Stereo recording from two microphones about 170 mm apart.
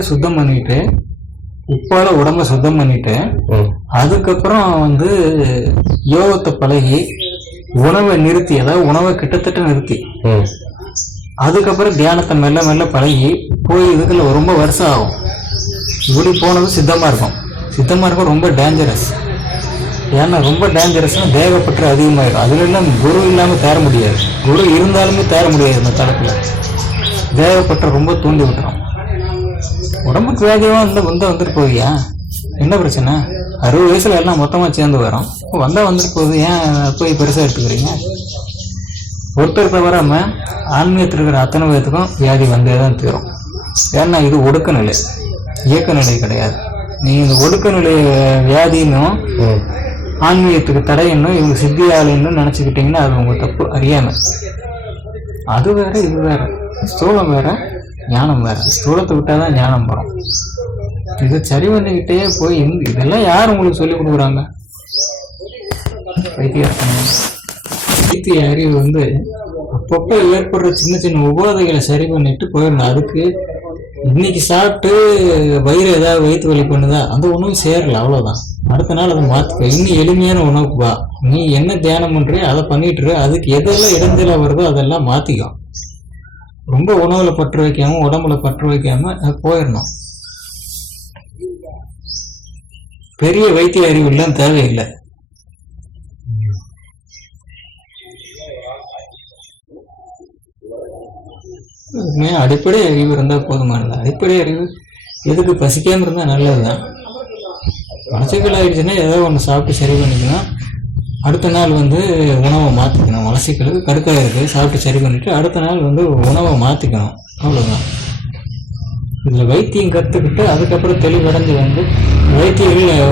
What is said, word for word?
சுத்தம் பண்ணிட்டு உப்பால உடம்ப சுத்தம் பண்ணிட்டு அதுக்கப்புறம் வந்து யோகத்தை பழகி உணவை நிறுத்தி, அதாவது உணவை கிட்டத்தட்ட நிறுத்தி அதுக்கப்புறம் தியானத்தை மெல்ல மெல்ல பழகி போய் இதுக்குள்ள ரொம்ப வருஷம் ஆகும். இப்படி போனதும் சித்தமா இருக்கும். சித்தமா இருக்கும் ரொம்ப டேஞ்சரஸ். ஏன்னா ரொம்ப டேஞ்சரஸ்னா தேகப்பற்று அதிகமாகிடும். அதுல எல்லாம் குரு இல்லாம தேர முடியாது, குரு இருந்தாலுமே தேர முடியாது. இந்த தளத்துல தேகப்பற்று ரொம்ப தூண்டி விட்டுரும். உடம்புக்கு வேகமா இருந்தா வந்தா வந்துட்டு போவியா, என்ன பிரச்சனை? அறுபது வயசுல எல்லாம் மொத்தமா சேர்ந்து வரோம், வந்தா வந்துட்டு போகுது, ஏன் போய் பெருசா எடுத்துக்கிறீங்க? ஒருத்தர் தவறாம ஆன்மீகத்தில் இருக்கிற அத்தனை பேருக்கும் வியாதி வந்தே தான் தீரும். ஏன்னா இது ஒடுக்க நிலை, இயக்க நிலை கிடையாது. நீ இந்த ஒடுக்க நிலை வியாதின்னும் ஆன்மீகத்துக்கு தடையன்னும் இவங்க சித்தியாளுன்னு நினைச்சுக்கிட்டீங்கன்னா அது உங்க தப்பு. அறியாம அது வேற இது வேற, ஸ்தூலம் வேற ஞானம் வேற. ஸ்தூலத்தை விட்டாதான் ஞானம் வரும். இதை சரி பண்ணிக்கிட்டே போய் இதெல்லாம் யார் உங்களுக்கு சொல்லி கொடுக்குறாங்க? வைத்திய அறிவு வந்து அப்பப்போ ஏற்படுற சின்ன சின்ன உபாதைகளை சரி பண்ணிட்டு போயிடணும். அதுக்கு இன்னைக்கு சாப்பிட்டு வயிறு ஏதாவது வயிற்று வலி பண்ணுதா, அந்த உணவு சேரல, அவ்வளோதான். அடுத்த நாள் அதை மாற்றிக்க, இன்னும் எளிமையான உணவுக்கு வா. நீ என்ன தியானம் பண்றியோ அதை பண்ணிட்டு அதுக்கு எதெல்லாம் இடைஞ்சலா வருதோ அதெல்லாம் மாற்றிக்கும். ரொம்ப உணவுல பற்று வைக்காம உடம்புல பற்று வைக்காம போயிடணும். பெரிய வைத்திய அறிவு எல்லாம் தேவையில்லை. அடிப்படை அறிவு இருந்தா போதுமானது. அடிப்படை அறிவு எதுக்கு? பசிக்காம இருந்தா நல்லதுதான். மலச்சிக்கல் ஆயிடுச்சுன்னா ஏதோ ஒன்று சாப்பிட்டு சரி பண்ணிக்கணும். அடுத்த நாள் வந்து உணவை மாற்றிக்கணும். மலச்சிக்கலுக்கு கடுக்காக இருக்குது, சாப்பிட்டு சரி பண்ணிட்டு அடுத்த நாள் வந்து உணவை மாற்றிக்கணும், அவ்வளோதான். இதில் வைத்தியம் கற்றுக்கிட்டு அதுக்கப்புறம் தெளிவடைஞ்சு வந்து வைத்தியர்கள்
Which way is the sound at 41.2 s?
15° left (ahead or behind).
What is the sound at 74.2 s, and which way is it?
A man's voice, 35° left (ahead or behind).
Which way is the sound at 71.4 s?
35° left (ahead or behind).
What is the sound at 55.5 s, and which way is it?
Speech, 15° left (ahead or behind).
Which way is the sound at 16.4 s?
15° left (ahead or behind).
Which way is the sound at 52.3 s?
15° left (ahead or behind).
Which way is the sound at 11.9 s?
15° left (ahead or behind).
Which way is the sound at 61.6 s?
10° left (ahead or behind).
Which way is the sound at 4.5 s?
10° left (ahead or behind).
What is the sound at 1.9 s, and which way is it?
A man's voice, 15° left (ahead or behind).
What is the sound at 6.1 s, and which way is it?
A man's voice, 10° left (ahead or behind).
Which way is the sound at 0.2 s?
15° left (ahead or behind).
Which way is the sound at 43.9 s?
15° left (ahead or behind).